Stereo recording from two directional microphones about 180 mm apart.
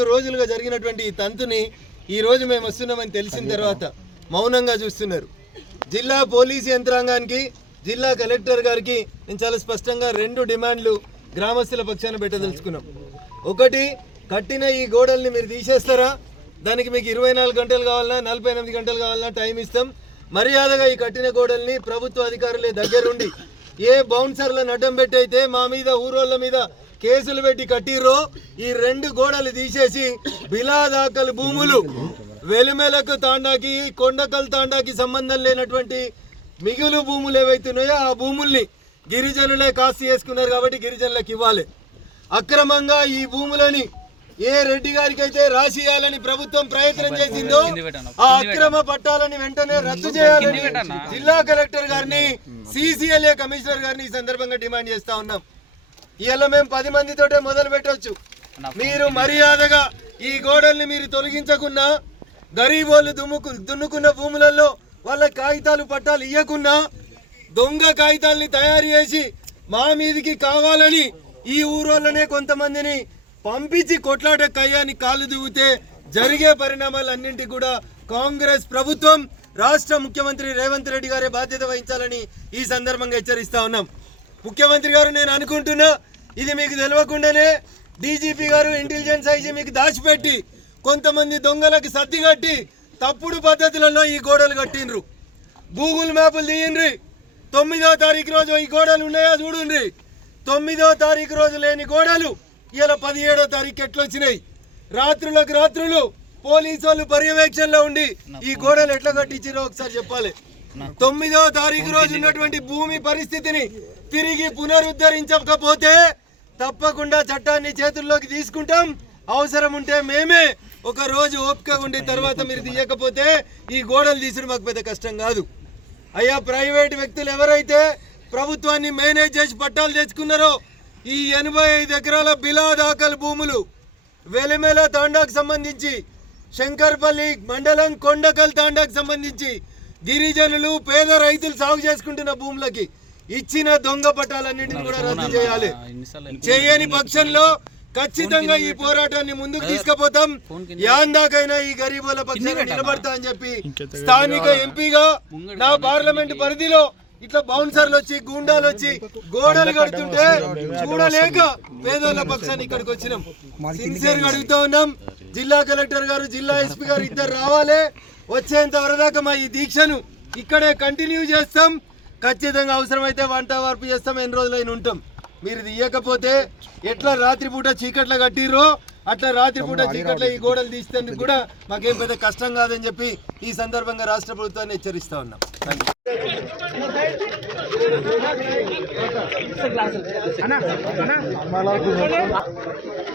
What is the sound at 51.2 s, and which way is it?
A man's voice, 30° left (ahead or behind).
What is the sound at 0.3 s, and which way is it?
A man's voice, 30° left (ahead or behind).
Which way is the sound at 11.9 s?
25° left (ahead or behind).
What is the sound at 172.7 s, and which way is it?
A man's voice, 30° left (ahead or behind).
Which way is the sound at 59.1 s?
30° left (ahead or behind).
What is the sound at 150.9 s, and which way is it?
Speech, 25° left (ahead or behind).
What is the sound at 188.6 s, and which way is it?
A man's voice, 30° right (ahead or behind).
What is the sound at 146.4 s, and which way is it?
Speech, 30° left (ahead or behind).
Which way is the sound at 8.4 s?
30° left (ahead or behind).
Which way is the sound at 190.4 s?
80° right.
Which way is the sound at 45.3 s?
30° left (ahead or behind).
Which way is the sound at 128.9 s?
30° left (ahead or behind).